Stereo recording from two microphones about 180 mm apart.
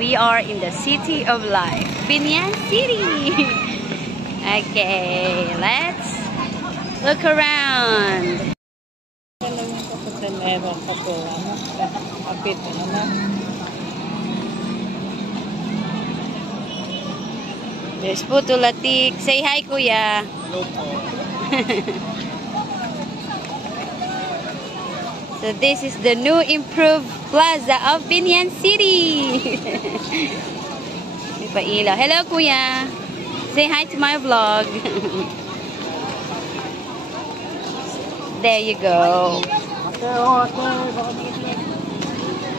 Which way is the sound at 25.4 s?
Centre (ahead or behind).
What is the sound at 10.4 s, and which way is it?
Speech, 30° right (ahead or behind).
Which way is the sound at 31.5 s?
5° right (ahead or behind).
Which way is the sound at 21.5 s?
Centre (ahead or behind).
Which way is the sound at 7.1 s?
5° left (ahead or behind).